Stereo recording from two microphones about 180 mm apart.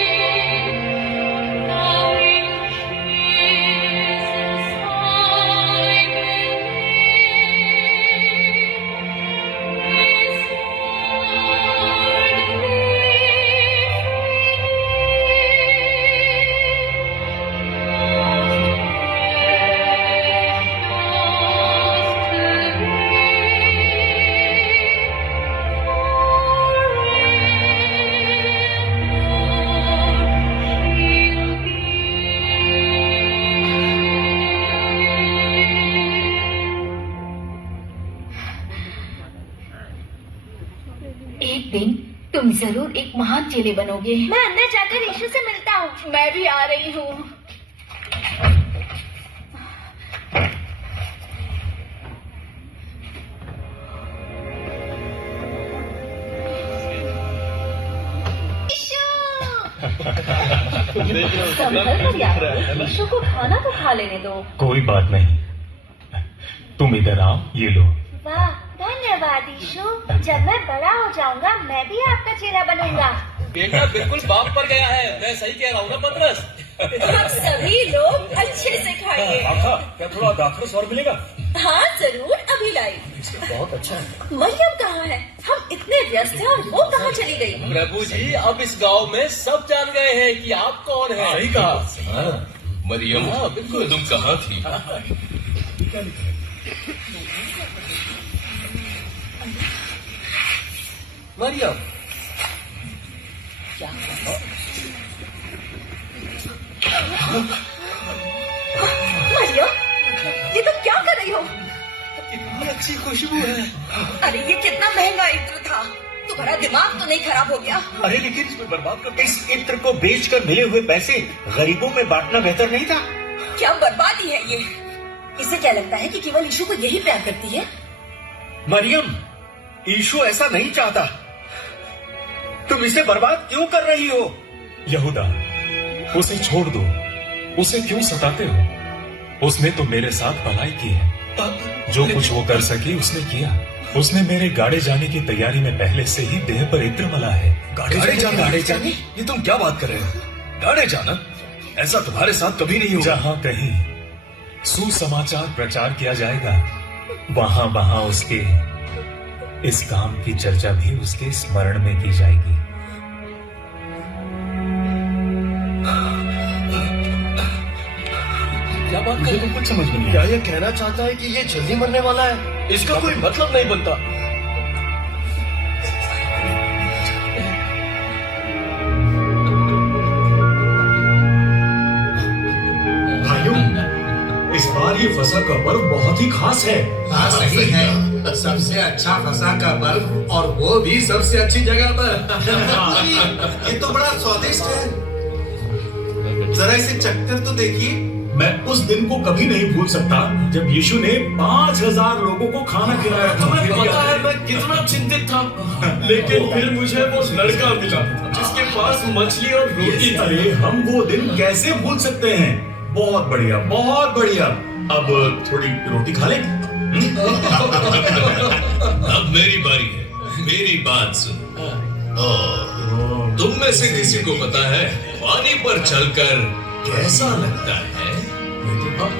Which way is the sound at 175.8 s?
60° left (ahead or behind).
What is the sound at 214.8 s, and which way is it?
Speech, 10° left (ahead or behind).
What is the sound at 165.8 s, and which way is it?
Music, 65° left (ahead or behind).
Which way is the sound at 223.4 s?
10° left (ahead or behind).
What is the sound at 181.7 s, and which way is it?
Music, 30° left (ahead or behind).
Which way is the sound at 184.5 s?
10° left (ahead or behind).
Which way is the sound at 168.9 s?
65° left (ahead or behind).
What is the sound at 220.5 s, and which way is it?
A man's voice, 10° left (ahead or behind).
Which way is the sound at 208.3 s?
10° left (ahead or behind).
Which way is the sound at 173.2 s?
55° left (ahead or behind).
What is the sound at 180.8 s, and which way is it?
Music, 10° left (ahead or behind).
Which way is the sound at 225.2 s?
10° left (ahead or behind).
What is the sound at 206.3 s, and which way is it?
Music, 5° left (ahead or behind).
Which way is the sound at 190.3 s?
10° left (ahead or behind).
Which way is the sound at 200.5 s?
5° left (ahead or behind).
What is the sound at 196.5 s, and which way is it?
A man's voice, 10° left (ahead or behind).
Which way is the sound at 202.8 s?
10° left (ahead or behind).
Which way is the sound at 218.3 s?
35° left (ahead or behind).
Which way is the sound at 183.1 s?
10° left (ahead or behind).